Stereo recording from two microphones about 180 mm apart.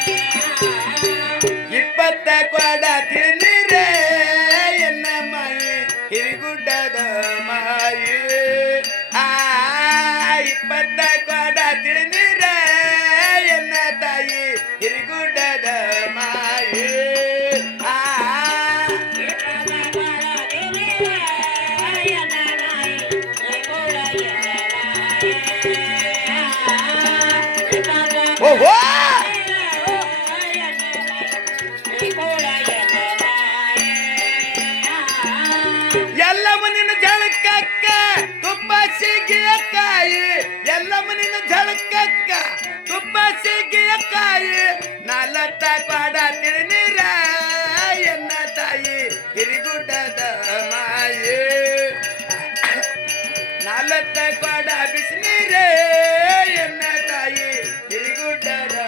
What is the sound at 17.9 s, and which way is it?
Music, 15° right (ahead or behind).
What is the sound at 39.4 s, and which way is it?
Music, 20° right (ahead or behind).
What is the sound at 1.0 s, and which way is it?
Music, 30° left (ahead or behind).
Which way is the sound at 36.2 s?
15° right (ahead or behind).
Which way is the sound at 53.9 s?
10° right (ahead or behind).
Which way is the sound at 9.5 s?
15° right (ahead or behind).